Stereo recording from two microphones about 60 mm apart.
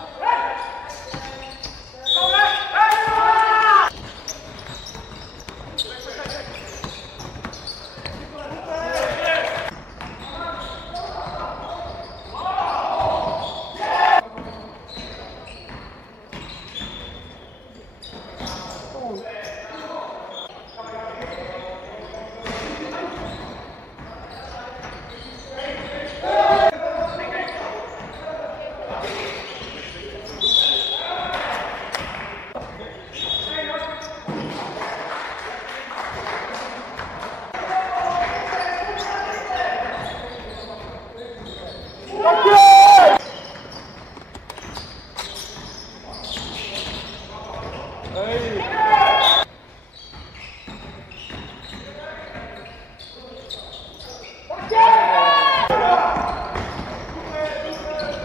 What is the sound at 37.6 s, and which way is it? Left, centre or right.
Basketball bounce, left.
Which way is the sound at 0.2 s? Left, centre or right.
Left.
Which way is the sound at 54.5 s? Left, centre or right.
Left.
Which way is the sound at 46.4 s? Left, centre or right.
Left.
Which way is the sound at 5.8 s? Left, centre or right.
Left.